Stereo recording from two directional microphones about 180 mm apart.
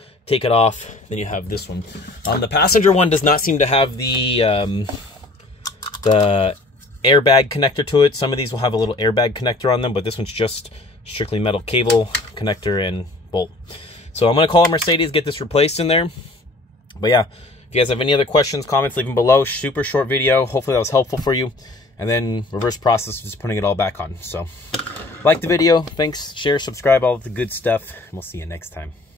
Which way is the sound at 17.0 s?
25° left (ahead or behind).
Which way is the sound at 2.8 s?
40° left (ahead or behind).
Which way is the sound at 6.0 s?
35° left (ahead or behind).